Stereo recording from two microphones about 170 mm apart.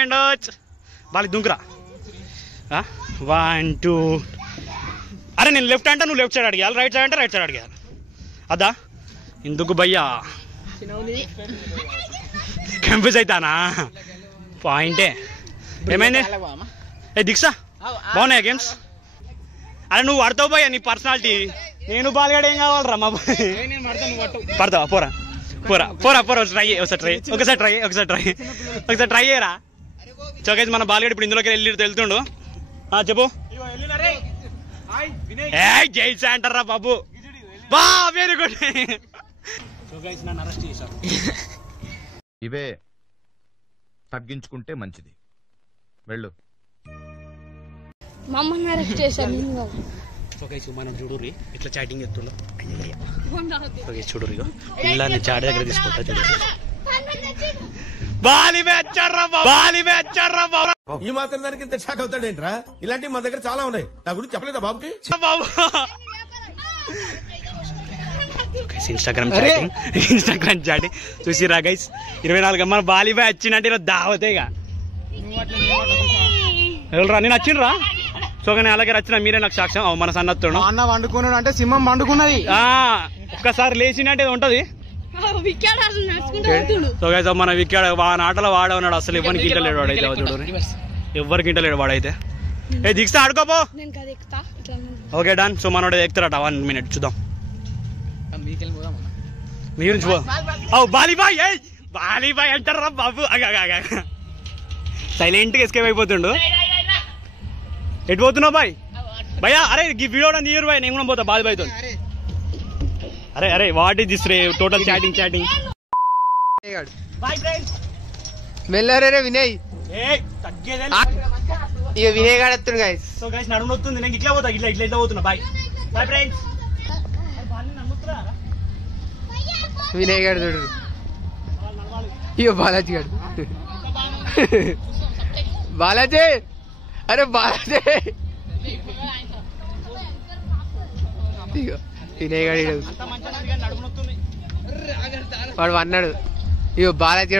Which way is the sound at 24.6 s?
15° left (ahead or behind).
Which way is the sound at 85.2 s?
90° left.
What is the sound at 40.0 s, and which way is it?
Speech, 35° left (ahead or behind).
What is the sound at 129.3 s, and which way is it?
Children playing, 35° left (ahead or behind).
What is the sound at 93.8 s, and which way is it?
A woman's voice, 50° left (ahead or behind).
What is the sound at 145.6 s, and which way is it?
Speech, 10° left (ahead or behind).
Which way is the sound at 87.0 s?
Centre (ahead or behind).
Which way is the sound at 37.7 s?
Centre (ahead or behind).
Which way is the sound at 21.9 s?
20° left (ahead or behind).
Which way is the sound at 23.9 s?
40° left (ahead or behind).